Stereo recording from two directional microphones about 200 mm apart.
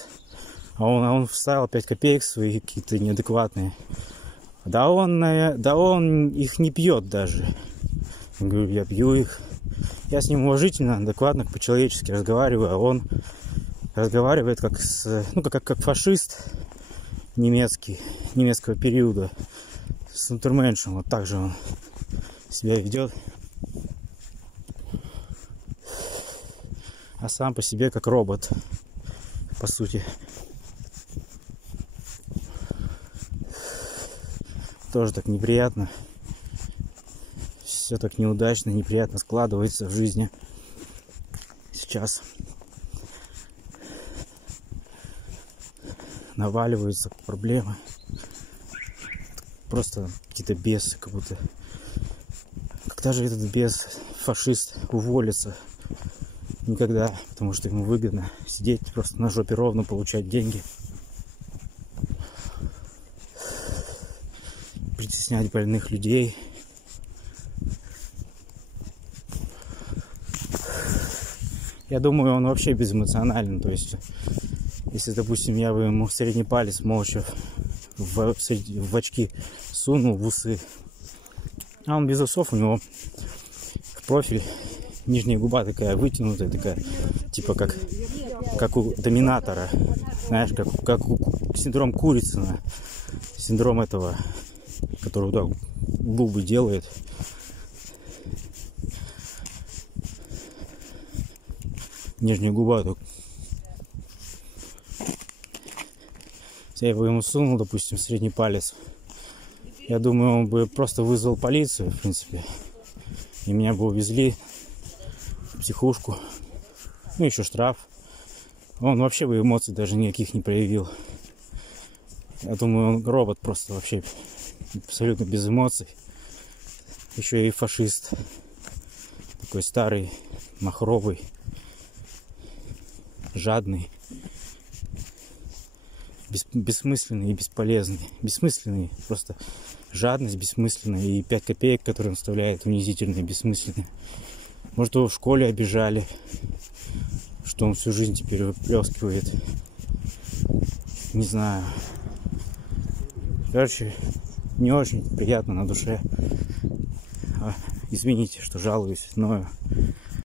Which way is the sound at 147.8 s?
20° right (ahead or behind).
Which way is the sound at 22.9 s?
15° right (ahead or behind).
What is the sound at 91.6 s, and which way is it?
Speech, 20° right (ahead or behind).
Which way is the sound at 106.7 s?
25° right (ahead or behind).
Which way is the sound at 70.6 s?
15° right (ahead or behind).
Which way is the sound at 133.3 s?
25° right (ahead or behind).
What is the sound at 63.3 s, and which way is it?
Snort, 20° right (ahead or behind).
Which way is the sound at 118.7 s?
30° right (ahead or behind).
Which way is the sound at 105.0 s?
40° left (ahead or behind).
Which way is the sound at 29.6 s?
10° right (ahead or behind).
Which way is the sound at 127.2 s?
25° right (ahead or behind).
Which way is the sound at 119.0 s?
20° right (ahead or behind).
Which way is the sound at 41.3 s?
10° right (ahead or behind).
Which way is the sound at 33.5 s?
20° right (ahead or behind).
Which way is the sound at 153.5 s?
15° right (ahead or behind).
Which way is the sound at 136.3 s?
20° right (ahead or behind).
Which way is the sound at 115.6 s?
20° right (ahead or behind).